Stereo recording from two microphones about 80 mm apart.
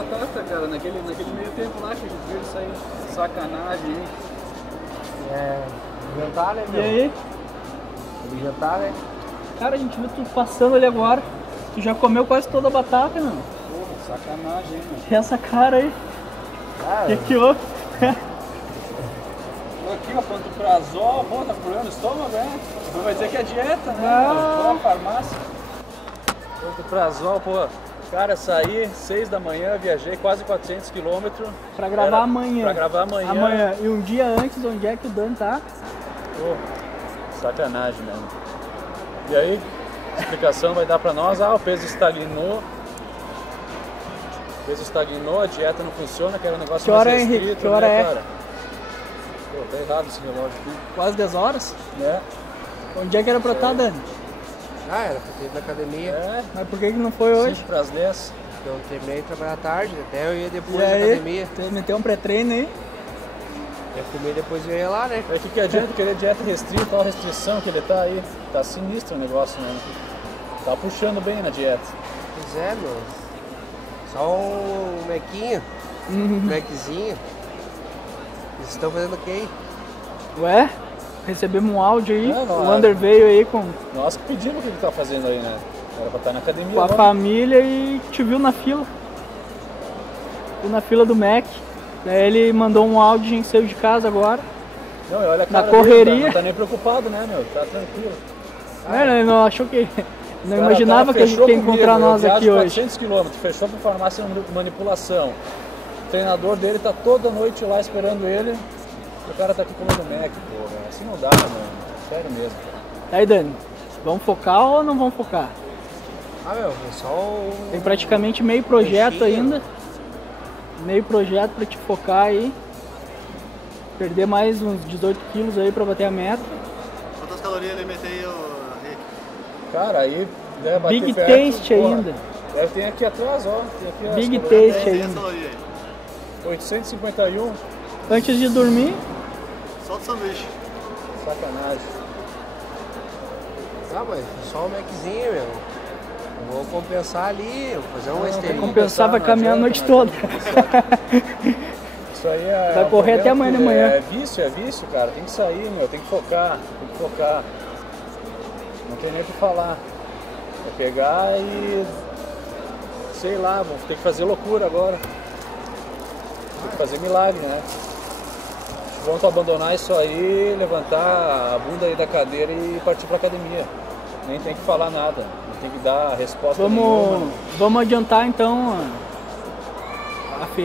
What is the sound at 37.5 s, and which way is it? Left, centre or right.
Speech, right.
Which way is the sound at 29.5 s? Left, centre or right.
Right.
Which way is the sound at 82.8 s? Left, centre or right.
Left.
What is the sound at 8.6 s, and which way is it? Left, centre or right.
Speech, right.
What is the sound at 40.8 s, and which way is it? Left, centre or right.
Speech, right.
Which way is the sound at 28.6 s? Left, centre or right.
Left.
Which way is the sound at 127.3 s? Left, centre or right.
Centre.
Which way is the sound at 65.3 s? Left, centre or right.
Right.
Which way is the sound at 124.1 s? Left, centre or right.
Centre.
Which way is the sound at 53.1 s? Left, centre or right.
Left.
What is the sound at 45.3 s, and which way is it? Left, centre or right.
Speech, right.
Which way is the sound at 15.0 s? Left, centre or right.
Centre.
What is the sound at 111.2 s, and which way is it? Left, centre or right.
Speech, right.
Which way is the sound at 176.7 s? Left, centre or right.
Left.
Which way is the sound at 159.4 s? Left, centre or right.
Right.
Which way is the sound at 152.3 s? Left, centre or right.
Right.